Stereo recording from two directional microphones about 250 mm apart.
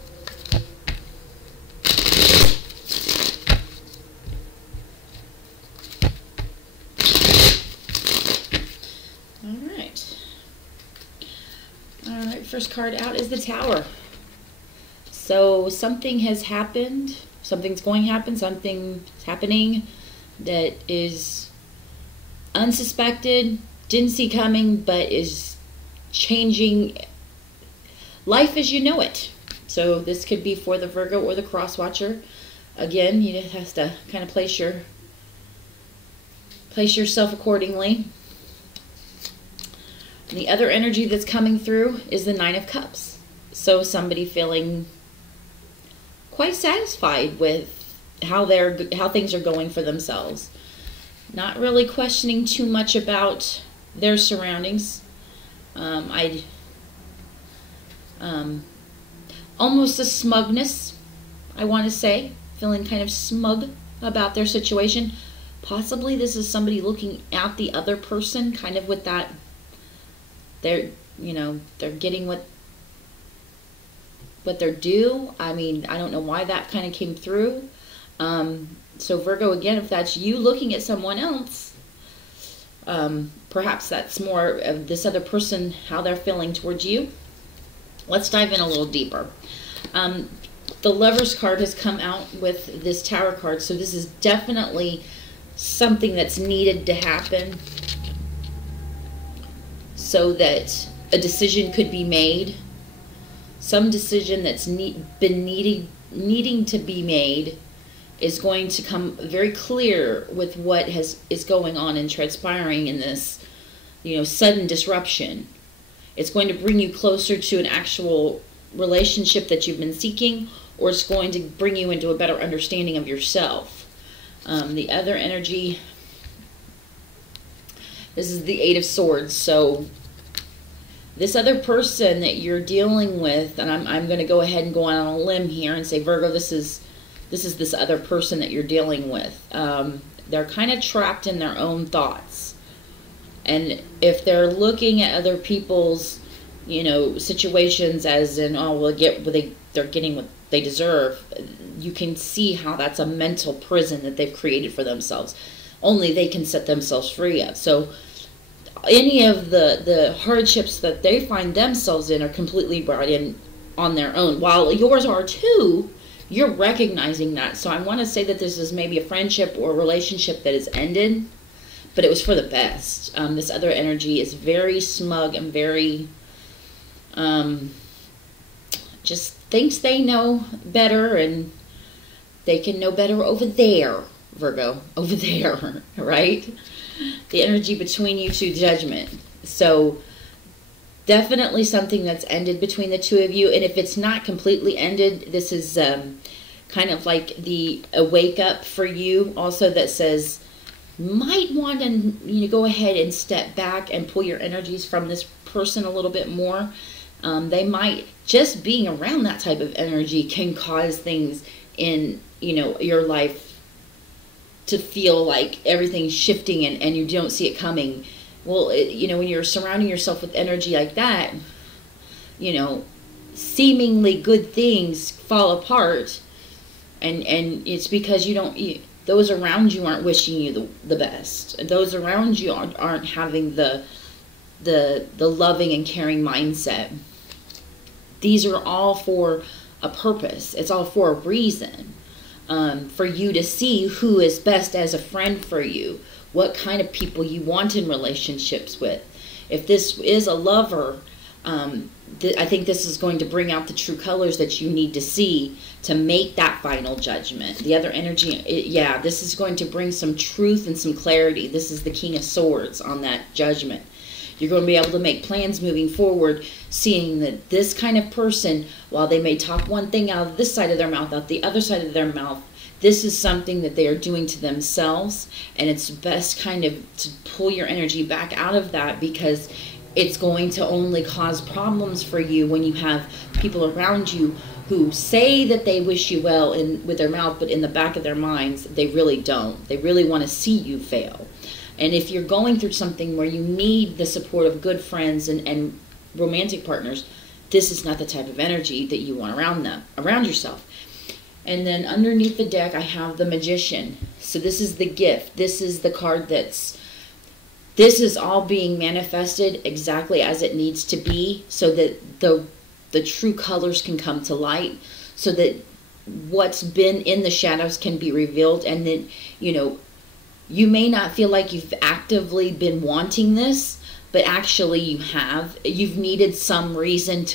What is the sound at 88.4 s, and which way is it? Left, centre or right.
Speech, left.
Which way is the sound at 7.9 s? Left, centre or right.
Left.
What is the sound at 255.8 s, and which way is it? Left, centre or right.
Speech, left.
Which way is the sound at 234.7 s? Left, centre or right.
Centre.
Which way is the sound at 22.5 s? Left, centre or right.
Centre.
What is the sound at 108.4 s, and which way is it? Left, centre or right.
Speech, left.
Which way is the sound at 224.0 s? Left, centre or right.
Centre.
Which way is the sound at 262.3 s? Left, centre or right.
Left.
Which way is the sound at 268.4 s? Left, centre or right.
Left.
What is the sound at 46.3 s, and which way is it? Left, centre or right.
A woman's voice, centre.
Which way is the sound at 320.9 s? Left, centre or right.
Centre.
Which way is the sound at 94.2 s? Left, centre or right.
Left.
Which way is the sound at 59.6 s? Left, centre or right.
Left.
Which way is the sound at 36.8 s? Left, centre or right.
Centre.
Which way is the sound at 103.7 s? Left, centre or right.
Centre.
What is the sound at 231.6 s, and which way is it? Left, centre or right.
Speech, left.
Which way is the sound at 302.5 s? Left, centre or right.
Centre.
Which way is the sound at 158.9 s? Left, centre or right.
Left.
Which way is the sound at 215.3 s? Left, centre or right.
Centre.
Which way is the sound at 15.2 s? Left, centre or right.
Left.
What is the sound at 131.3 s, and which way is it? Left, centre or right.
A woman's voice, centre.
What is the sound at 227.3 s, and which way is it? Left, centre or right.
Speech, left.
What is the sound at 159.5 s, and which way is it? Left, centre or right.
A woman's voice, centre.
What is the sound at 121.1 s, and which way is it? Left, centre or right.
Speech, left.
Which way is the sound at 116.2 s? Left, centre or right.
Left.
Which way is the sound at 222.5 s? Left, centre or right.
Left.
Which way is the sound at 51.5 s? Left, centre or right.
Centre.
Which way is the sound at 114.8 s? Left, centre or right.
Centre.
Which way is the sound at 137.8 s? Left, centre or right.
Left.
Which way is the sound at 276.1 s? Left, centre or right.
Left.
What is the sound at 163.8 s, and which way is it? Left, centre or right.
A man's voice, centre.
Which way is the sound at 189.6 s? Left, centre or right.
Centre.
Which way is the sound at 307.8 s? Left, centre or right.
Left.